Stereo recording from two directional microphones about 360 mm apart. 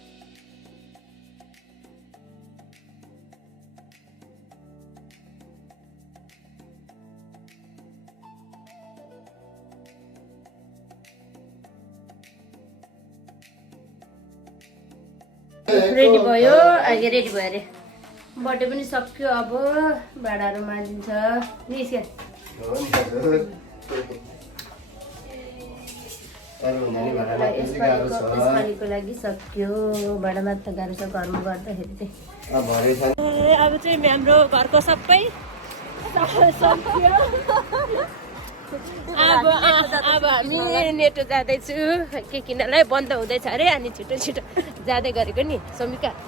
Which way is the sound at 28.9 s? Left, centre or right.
Centre.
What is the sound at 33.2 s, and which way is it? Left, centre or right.
Speech, centre.